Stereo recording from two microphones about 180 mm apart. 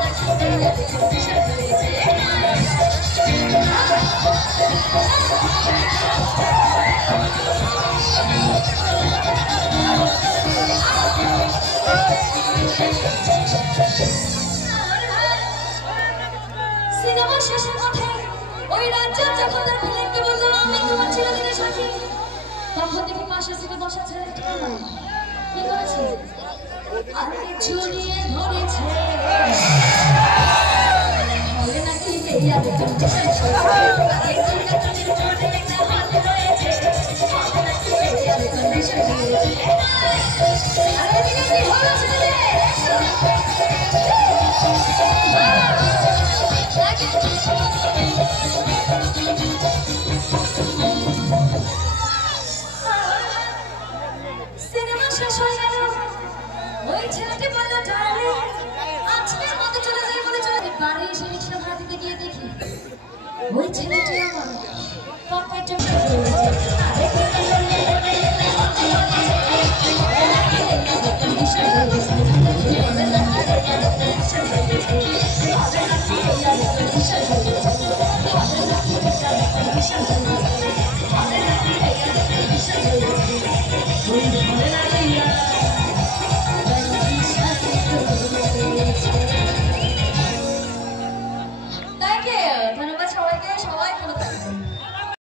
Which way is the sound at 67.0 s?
80° right.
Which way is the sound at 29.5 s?
55° right (ahead or behind).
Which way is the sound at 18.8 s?
30° right (ahead or behind).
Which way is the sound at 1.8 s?
70° right (ahead or behind).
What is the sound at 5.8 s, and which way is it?
Music, centre (ahead or behind).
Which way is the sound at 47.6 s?
30° right (ahead or behind).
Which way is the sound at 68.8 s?
50° right (ahead or behind).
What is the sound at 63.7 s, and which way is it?
Children playing, 50° right (ahead or behind).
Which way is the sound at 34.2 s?
55° right (ahead or behind).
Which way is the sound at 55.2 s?
55° right (ahead or behind).